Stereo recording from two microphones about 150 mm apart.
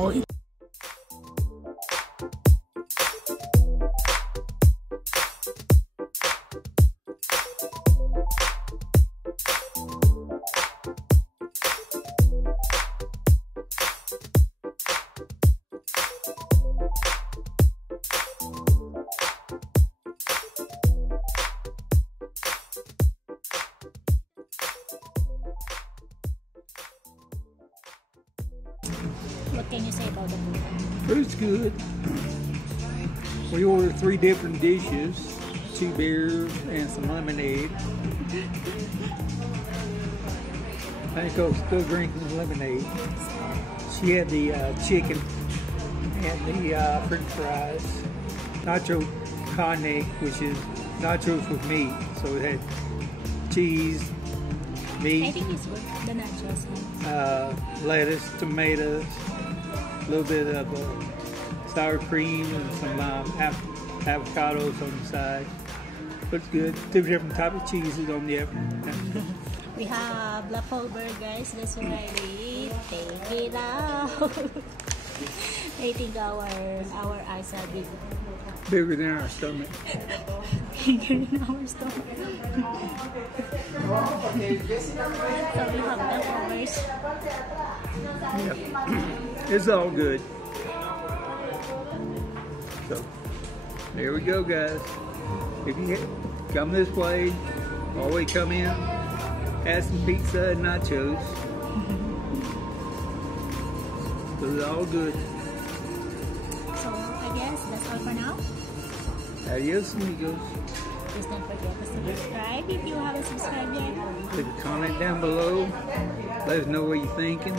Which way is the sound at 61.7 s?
20° left (ahead or behind).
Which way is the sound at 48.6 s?
20° left (ahead or behind).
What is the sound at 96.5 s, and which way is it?
Speech, 20° left (ahead or behind).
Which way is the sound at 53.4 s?
20° left (ahead or behind).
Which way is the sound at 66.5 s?
20° left (ahead or behind).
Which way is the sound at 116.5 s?
15° left (ahead or behind).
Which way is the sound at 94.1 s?
20° left (ahead or behind).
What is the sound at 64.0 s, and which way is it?
Speech, 20° left (ahead or behind).